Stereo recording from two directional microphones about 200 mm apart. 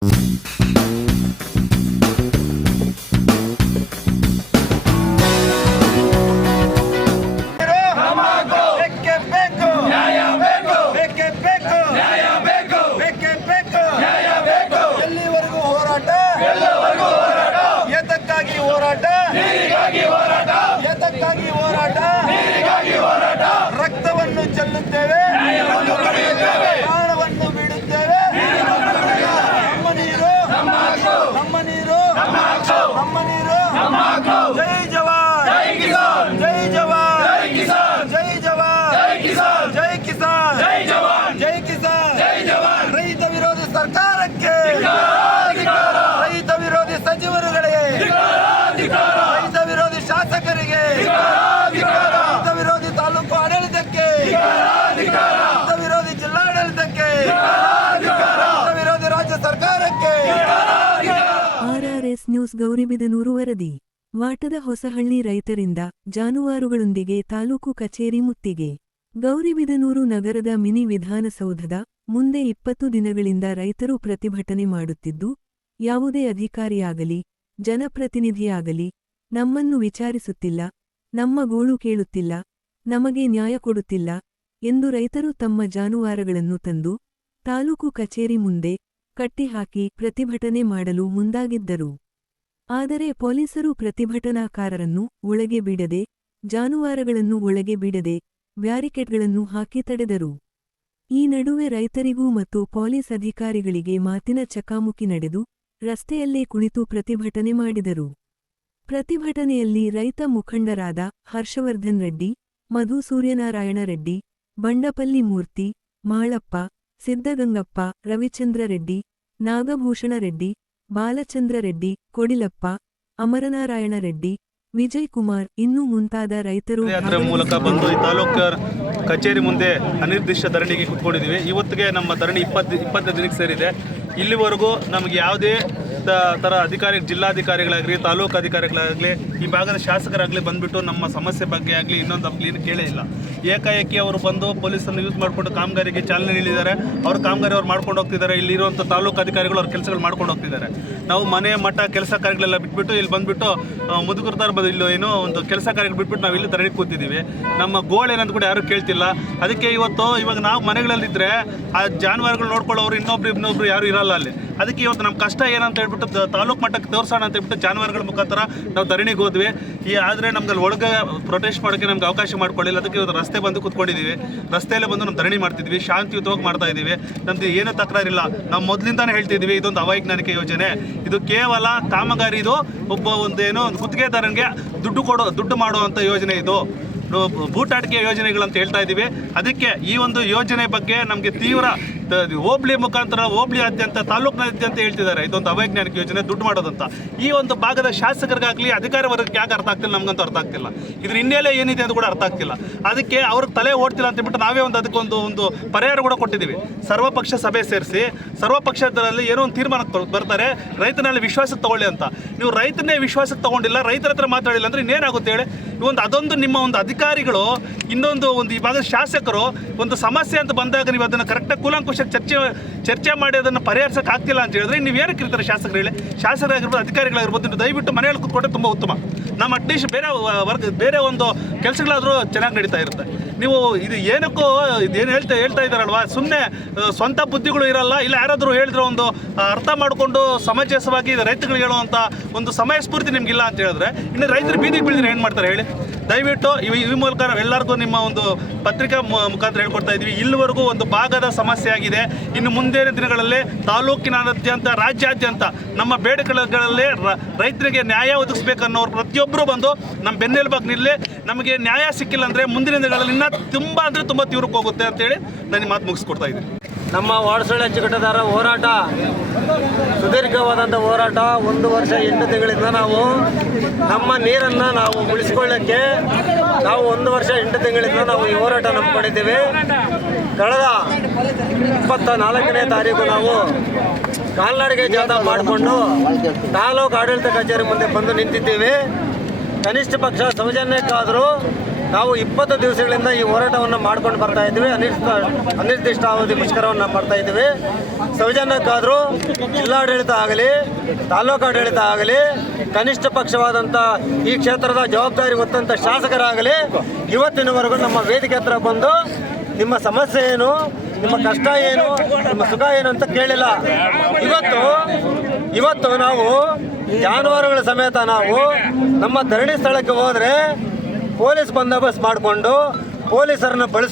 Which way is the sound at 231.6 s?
5° right (ahead or behind).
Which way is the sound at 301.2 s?
5° right (ahead or behind).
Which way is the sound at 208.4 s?
Centre (ahead or behind).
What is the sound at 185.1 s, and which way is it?
Speech, 5° right (ahead or behind).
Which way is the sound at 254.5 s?
Centre (ahead or behind).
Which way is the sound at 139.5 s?
10° right (ahead or behind).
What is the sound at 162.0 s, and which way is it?
Speech, 5° left (ahead or behind).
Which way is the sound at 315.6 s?
5° right (ahead or behind).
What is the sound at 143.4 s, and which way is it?
Speech, 10° right (ahead or behind).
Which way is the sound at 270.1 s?
5° right (ahead or behind).